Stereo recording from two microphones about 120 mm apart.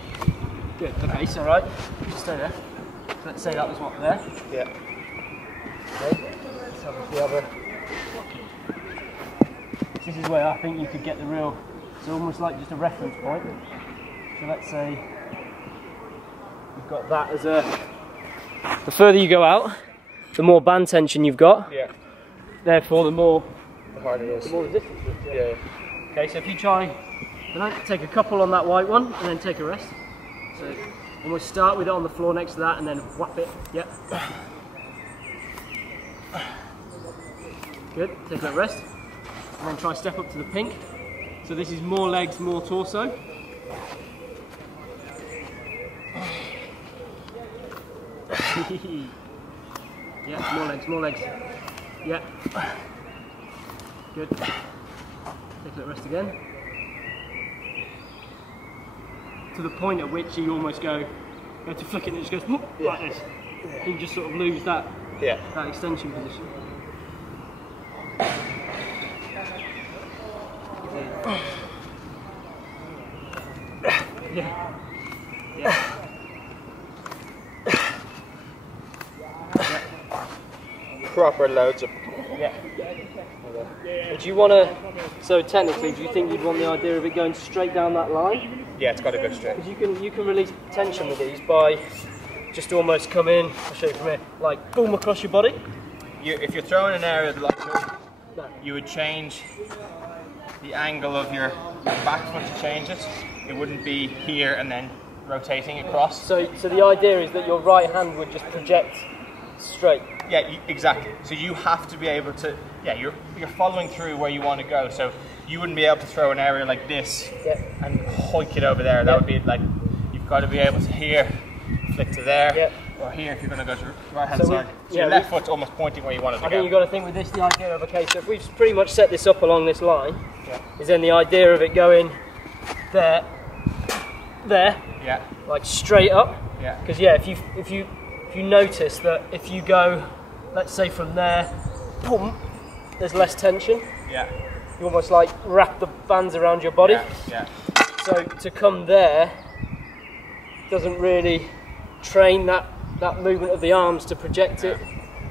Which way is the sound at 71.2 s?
Centre (ahead or behind).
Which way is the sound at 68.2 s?
15° right (ahead or behind).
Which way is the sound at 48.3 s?
Centre (ahead or behind).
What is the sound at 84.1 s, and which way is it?
Speech, 5° right (ahead or behind).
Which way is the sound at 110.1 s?
5° right (ahead or behind).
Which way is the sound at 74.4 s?
10° right (ahead or behind).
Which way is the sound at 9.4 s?
Centre (ahead or behind).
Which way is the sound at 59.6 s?
10° right (ahead or behind).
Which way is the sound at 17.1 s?
Centre (ahead or behind).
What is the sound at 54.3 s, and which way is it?
Speech, centre (ahead or behind).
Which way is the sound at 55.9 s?
5° right (ahead or behind).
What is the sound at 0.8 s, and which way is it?
Speech, 5° right (ahead or behind).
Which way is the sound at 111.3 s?
Centre (ahead or behind).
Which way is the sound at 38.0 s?
5° right (ahead or behind).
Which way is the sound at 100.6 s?
Centre (ahead or behind).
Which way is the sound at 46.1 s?
Centre (ahead or behind).